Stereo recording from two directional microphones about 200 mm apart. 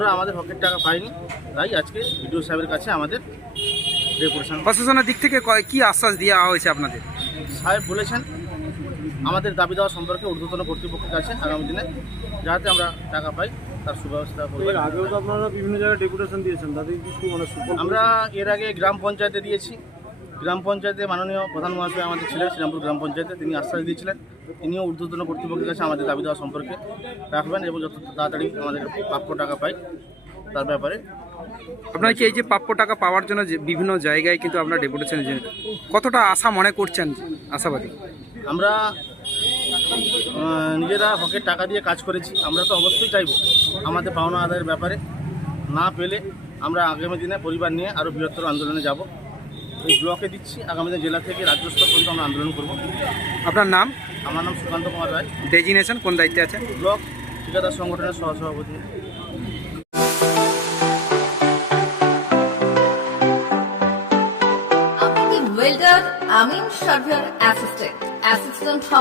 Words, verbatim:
আমাদের হকের টাকা পাইনি, তাই আজকে বিডিও সাহেবের কাছে আমাদের ডেপুটেশন। প্রশাসনের দিক থেকে কি আশ্বাস দেওয়া হয়েছে আপনাদের? সাহেব বলেছেন আমাদের দাবি দেওয়া সম্পর্কে ঊর্ধ্বতন কর্তৃপক্ষের কাছে আগামী দিনে যাতে আমরা টাকা পাই তার সুব্যবস্থা করবেন। আগেও তো আপনারা বিভিন্ন জায়গায় ডেপুটেশন দিয়েছেন, তাদের কিছু মানে আমরা এর আগে গ্রাম পঞ্চায়েতে দিয়েছি। গ্রাম পঞ্চায়েতে মাননীয় প্রধান মহাশয় আমাদের ছিলেন শ্রীরামপুর গ্রাম পঞ্চায়েতে, তিনি আশ্বাস দিয়েছিলেন তিনিও ঊর্ধ্বতন কর্তৃপক্ষের কাছে আমাদের দাবি দেওয়া সম্পর্কে রাখবেন এবং যত তাড়াতাড়ি আমাদের প্রাপ্য টাকা পাই তার ব্যাপারে। আপনার কি এই যে প্রাপ্য টাকা পাওয়ার জন্য যে বিভিন্ন জায়গায় কিন্তু আপনারা ডেপুটেশন কতটা আশা মনে করছেন, আশাবাদী? আমরা নিজেরা হকের টাকা দিয়ে কাজ করেছি, আমরা তো অবশ্যই চাইব আমাদের পাওনা আদায়ের ব্যাপারে। না পেলে আমরা আগামী দিনে পরিবার নিয়ে আরও বৃহত্তর আন্দোলনে যাব। এই ব্লকে দিচ্ছি, আগামী দিনে জেলা থেকে রাজ্য স্তর পর্যন্ত আমরা আন্দোলন করব। আপনার নাম? আমার নাম সুকান্ত কুমার রায়। ডেজিগনেশন কোন দায়িত্বে আছেন? ব্লক ঠিকাদার সংগঠনের সহসভাপতি। ওয়েল্ডার আমিন সার্ভেয়ার অ্যাসিস্ট্যান্ট অ্যাসিস্ট্যান্ট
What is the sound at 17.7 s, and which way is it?
Speech, 5° left (ahead or behind).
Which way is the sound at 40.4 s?
Centre (ahead or behind).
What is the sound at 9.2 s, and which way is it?
A man's voice, 5° left (ahead or behind).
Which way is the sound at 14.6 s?
25° right (ahead or behind).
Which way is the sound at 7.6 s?
Centre (ahead or behind).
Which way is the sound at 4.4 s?
10° left (ahead or behind).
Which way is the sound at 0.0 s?
5° left (ahead or behind).